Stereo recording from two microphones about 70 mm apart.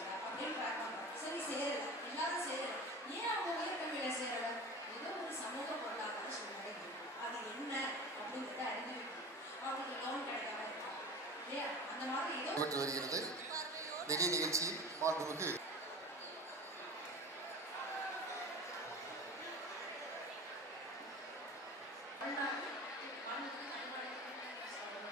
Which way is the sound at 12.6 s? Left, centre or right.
Right.